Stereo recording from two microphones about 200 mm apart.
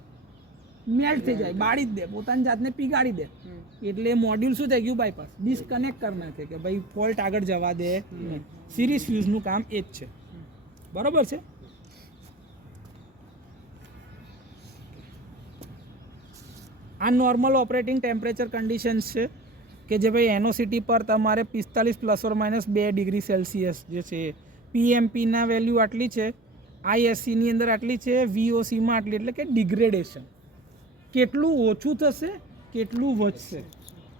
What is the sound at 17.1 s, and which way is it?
Speech, 45° right (ahead or behind).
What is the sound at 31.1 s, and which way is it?
Speech, 55° right (ahead or behind).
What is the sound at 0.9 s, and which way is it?
Speech, 55° right (ahead or behind).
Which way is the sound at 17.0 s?
45° right (ahead or behind).